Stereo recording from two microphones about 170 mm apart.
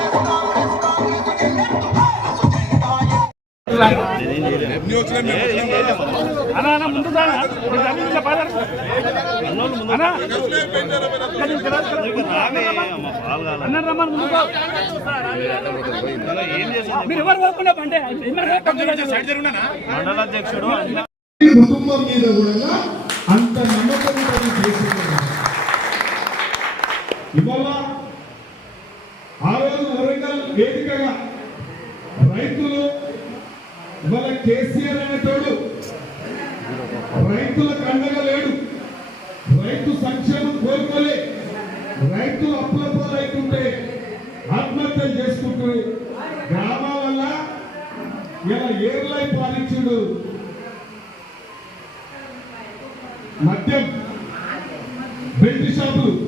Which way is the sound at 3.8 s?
Centre (ahead or behind).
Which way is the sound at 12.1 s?
50° left (ahead or behind).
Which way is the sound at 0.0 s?
30° right (ahead or behind).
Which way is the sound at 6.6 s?
Centre (ahead or behind).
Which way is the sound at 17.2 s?
70° left (ahead or behind).